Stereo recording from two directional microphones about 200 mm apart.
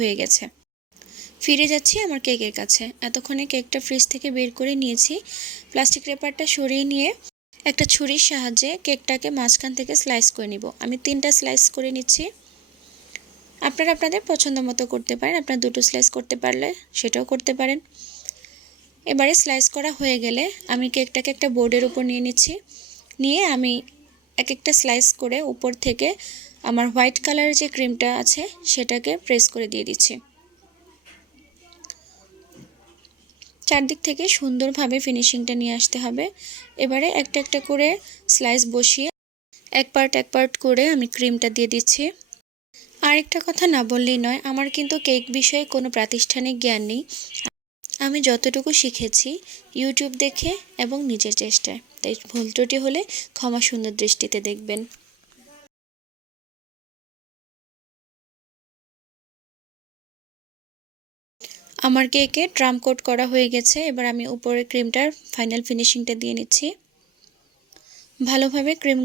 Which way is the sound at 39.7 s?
45° right (ahead or behind).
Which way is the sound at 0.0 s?
35° right (ahead or behind).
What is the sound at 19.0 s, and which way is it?
Speech, 35° right (ahead or behind).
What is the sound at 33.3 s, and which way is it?
A woman's voice, 30° right (ahead or behind).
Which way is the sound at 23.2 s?
30° right (ahead or behind).